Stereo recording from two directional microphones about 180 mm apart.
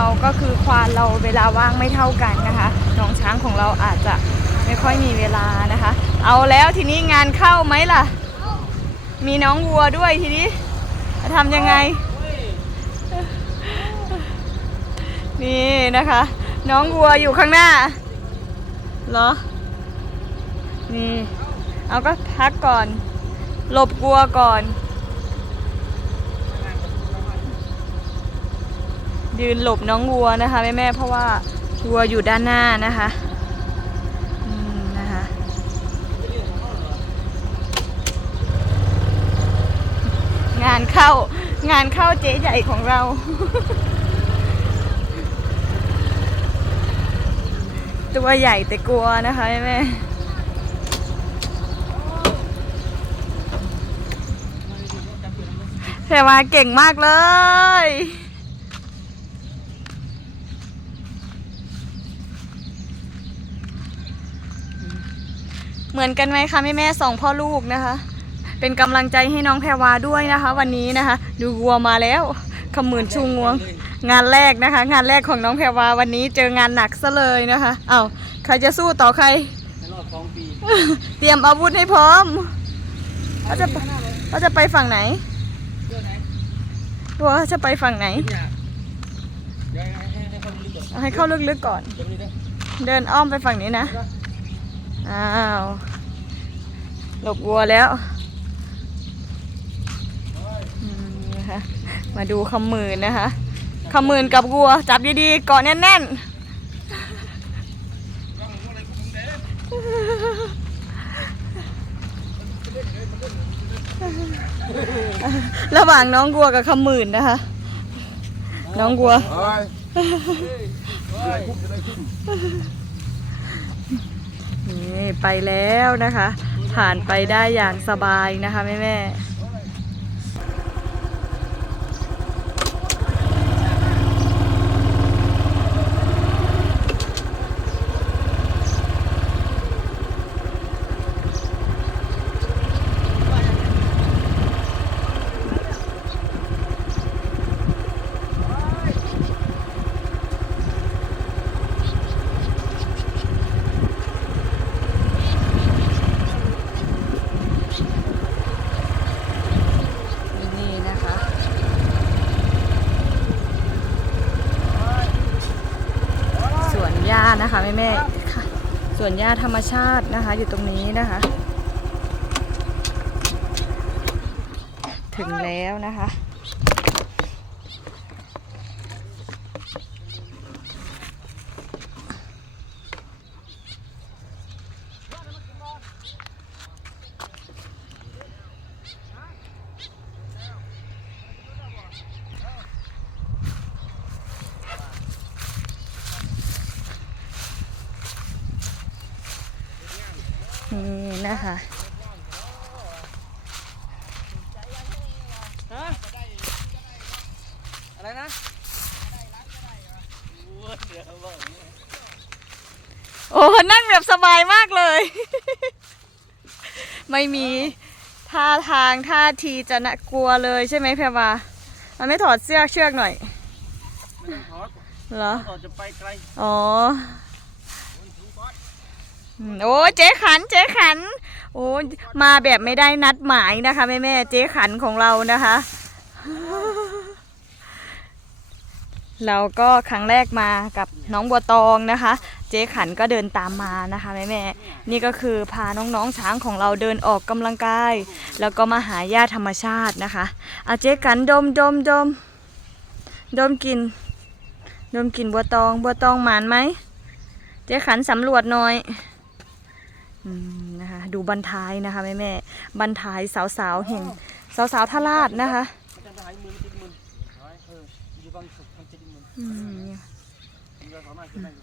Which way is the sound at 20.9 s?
10° left (ahead or behind).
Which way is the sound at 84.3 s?
15° right (ahead or behind).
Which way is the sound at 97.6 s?
10° right (ahead or behind).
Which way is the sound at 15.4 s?
Centre (ahead or behind).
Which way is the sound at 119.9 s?
35° right (ahead or behind).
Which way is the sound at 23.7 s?
Centre (ahead or behind).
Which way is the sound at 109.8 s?
10° right (ahead or behind).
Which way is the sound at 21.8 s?
10° right (ahead or behind).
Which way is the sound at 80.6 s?
25° right (ahead or behind).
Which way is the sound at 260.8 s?
10° right (ahead or behind).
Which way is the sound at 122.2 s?
25° right (ahead or behind).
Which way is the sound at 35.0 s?
Centre (ahead or behind).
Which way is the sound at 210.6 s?
Centre (ahead or behind).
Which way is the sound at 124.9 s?
15° right (ahead or behind).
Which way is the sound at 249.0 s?
5° right (ahead or behind).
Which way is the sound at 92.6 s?
5° right (ahead or behind).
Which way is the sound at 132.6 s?
15° left (ahead or behind).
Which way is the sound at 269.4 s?
10° right (ahead or behind).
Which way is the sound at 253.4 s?
10° right (ahead or behind).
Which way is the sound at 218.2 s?
5° right (ahead or behind).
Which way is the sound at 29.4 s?
10° right (ahead or behind).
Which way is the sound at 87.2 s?
15° right (ahead or behind).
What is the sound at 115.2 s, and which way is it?
Speech, 15° right (ahead or behind).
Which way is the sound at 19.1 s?
20° left (ahead or behind).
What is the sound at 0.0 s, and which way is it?
Speech, 5° left (ahead or behind).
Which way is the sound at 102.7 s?
5° left (ahead or behind).